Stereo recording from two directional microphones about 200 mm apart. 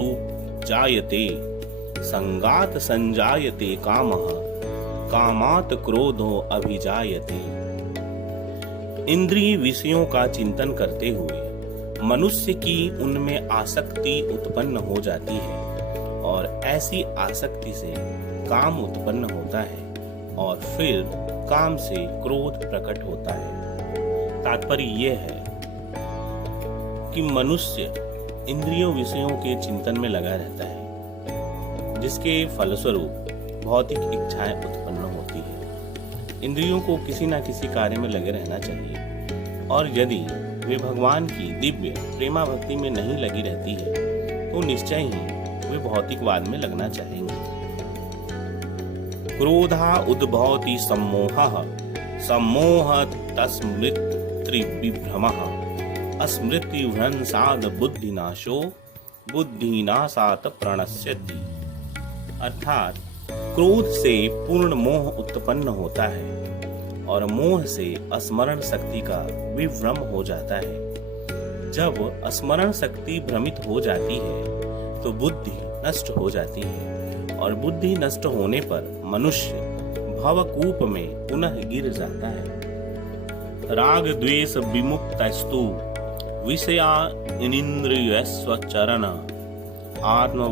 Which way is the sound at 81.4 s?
30° right (ahead or behind).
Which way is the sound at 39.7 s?
35° right (ahead or behind).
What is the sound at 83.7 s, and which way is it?
Speech, 30° right (ahead or behind).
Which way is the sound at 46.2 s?
35° right (ahead or behind).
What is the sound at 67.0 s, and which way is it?
Music, 40° right (ahead or behind).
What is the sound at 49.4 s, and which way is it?
Speech, 50° right (ahead or behind).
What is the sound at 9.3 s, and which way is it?
Speech, 45° right (ahead or behind).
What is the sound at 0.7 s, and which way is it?
Speech, 45° right (ahead or behind).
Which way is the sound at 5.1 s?
40° right (ahead or behind).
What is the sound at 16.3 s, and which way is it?
Speech, 45° right (ahead or behind).